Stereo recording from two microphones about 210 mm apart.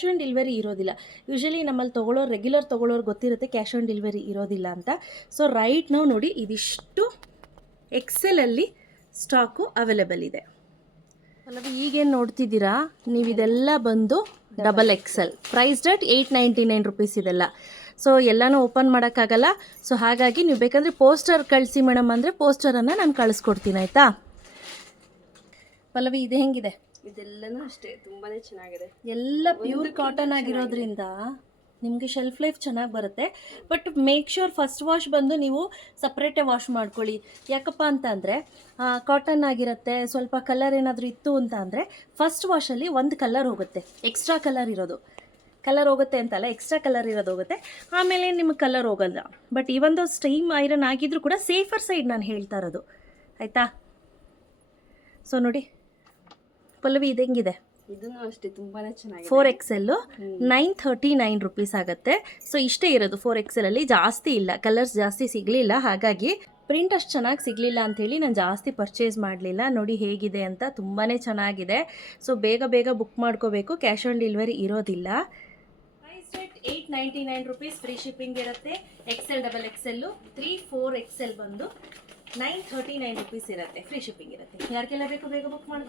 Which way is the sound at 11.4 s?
15° right (ahead or behind).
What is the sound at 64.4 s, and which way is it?
A woman's voice, 15° right (ahead or behind).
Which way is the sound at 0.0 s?
20° right (ahead or behind).